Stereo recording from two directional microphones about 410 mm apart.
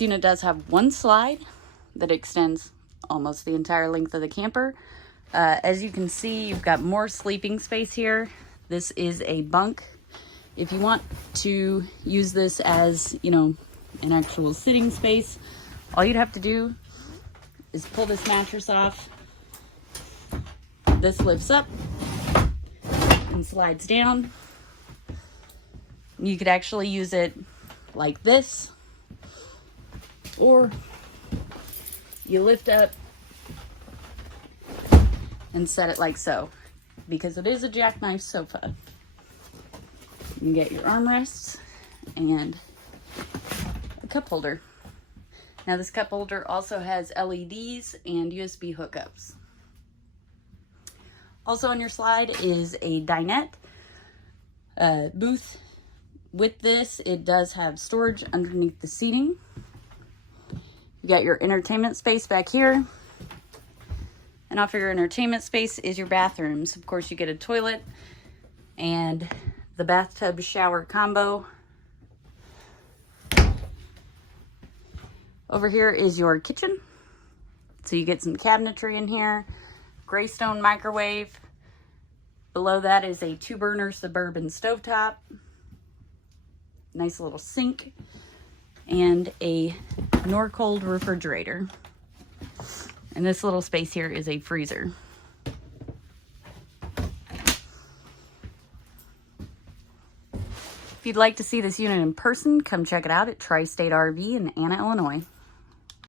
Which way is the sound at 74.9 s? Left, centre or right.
Centre.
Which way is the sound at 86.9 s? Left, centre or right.
Centre.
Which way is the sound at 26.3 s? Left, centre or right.
Centre.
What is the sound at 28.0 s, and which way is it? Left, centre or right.
Speech, centre.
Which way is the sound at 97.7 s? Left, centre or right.
Centre.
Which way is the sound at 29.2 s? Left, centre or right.
Centre.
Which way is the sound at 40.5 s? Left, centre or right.
Centre.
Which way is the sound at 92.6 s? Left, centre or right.
Centre.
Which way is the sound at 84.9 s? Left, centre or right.
Centre.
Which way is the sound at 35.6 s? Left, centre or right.
Centre.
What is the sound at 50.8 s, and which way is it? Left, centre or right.
Speech, centre.